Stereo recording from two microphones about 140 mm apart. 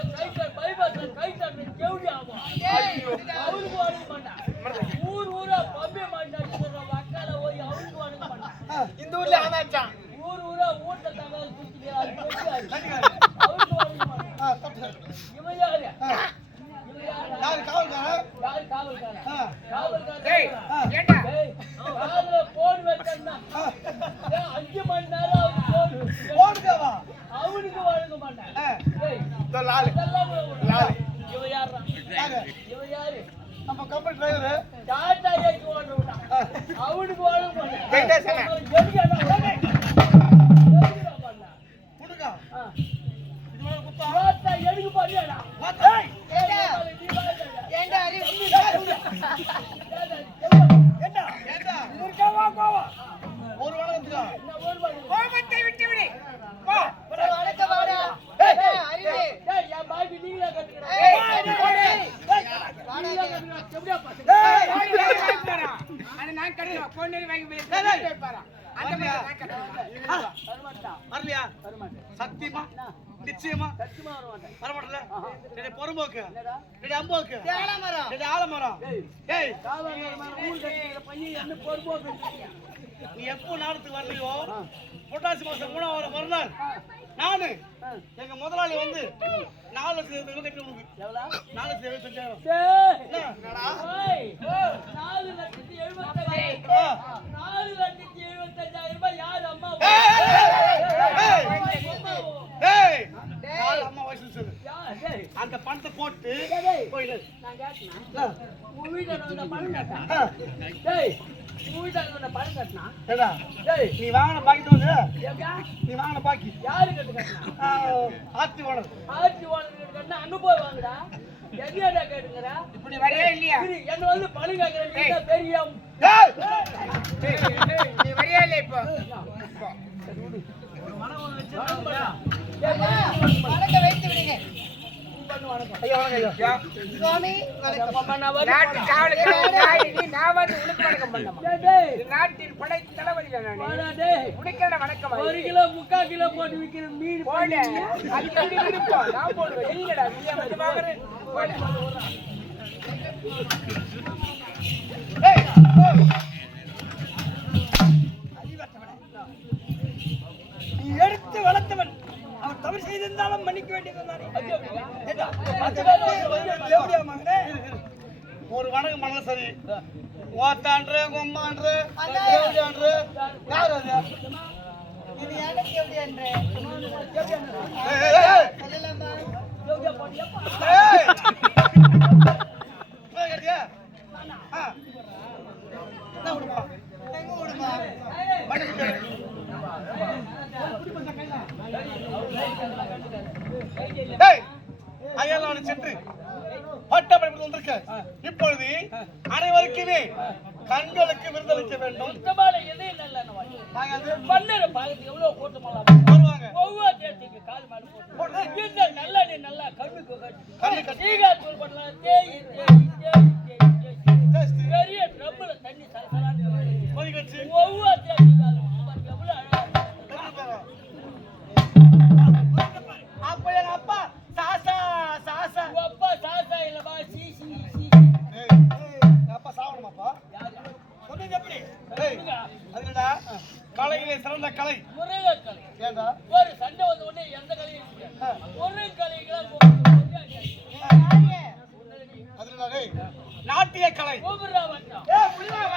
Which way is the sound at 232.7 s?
5° right (ahead or behind).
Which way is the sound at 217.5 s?
15° left (ahead or behind).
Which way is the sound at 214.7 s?
10° left (ahead or behind).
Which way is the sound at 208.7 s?
25° left (ahead or behind).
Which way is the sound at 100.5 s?
20° right (ahead or behind).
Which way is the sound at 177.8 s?
Centre (ahead or behind).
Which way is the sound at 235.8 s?
Centre (ahead or behind).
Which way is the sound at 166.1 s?
10° left (ahead or behind).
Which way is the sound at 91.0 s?
5° right (ahead or behind).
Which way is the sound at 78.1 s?
5° right (ahead or behind).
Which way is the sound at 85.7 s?
5° right (ahead or behind).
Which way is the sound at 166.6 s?
Centre (ahead or behind).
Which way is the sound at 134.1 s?
40° left (ahead or behind).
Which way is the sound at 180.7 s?
Centre (ahead or behind).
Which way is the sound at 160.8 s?
5° left (ahead or behind).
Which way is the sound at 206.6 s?
15° left (ahead or behind).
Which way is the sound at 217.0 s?
10° right (ahead or behind).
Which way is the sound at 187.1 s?
25° left (ahead or behind).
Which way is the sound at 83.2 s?
5° right (ahead or behind).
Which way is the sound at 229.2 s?
10° right (ahead or behind).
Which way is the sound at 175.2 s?
20° left (ahead or behind).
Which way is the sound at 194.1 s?
5° right (ahead or behind).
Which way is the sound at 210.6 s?
Centre (ahead or behind).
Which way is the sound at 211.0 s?
20° left (ahead or behind).